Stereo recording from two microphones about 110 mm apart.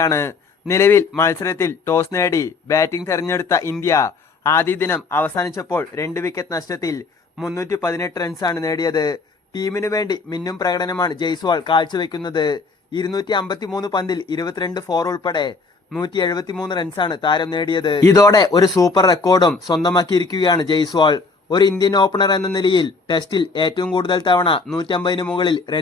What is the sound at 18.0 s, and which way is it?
Speech, 30° left (ahead or behind).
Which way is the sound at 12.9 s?
35° left (ahead or behind).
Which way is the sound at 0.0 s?
25° left (ahead or behind).